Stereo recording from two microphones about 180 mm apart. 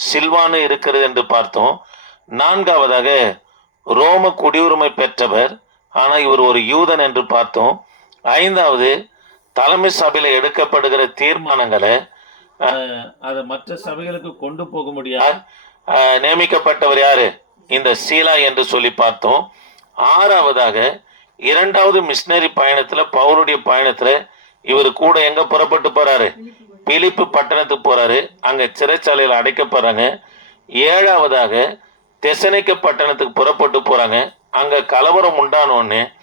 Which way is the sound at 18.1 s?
40° right (ahead or behind).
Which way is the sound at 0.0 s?
35° right (ahead or behind).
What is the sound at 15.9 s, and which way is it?
A man's voice, 35° right (ahead or behind).